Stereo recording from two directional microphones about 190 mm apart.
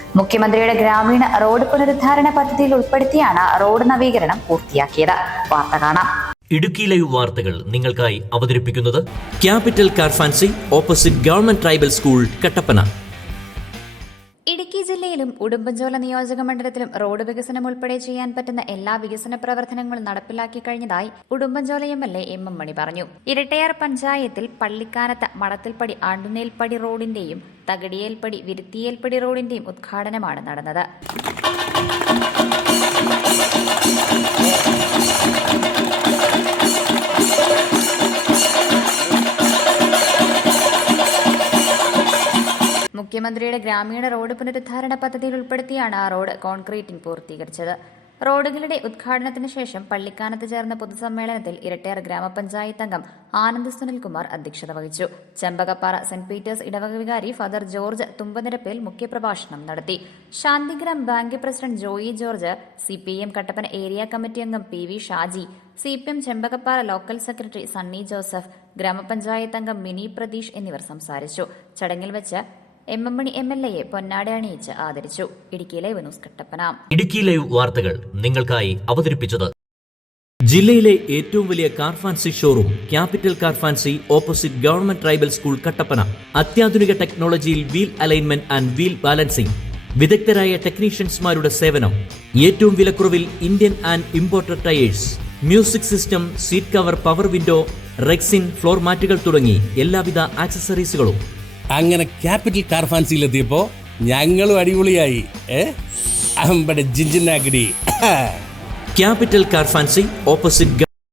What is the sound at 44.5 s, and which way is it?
A woman's voice, 25° left (ahead or behind).